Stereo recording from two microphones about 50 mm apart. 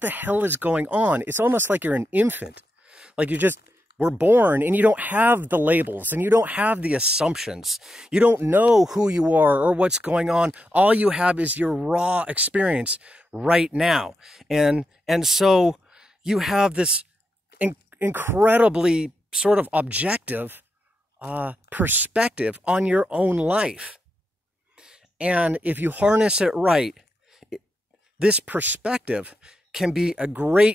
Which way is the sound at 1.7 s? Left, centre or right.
Right.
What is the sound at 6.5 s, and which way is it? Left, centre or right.
Speech, right.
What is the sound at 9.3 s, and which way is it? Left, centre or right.
Speech, right.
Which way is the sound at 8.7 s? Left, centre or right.
Centre.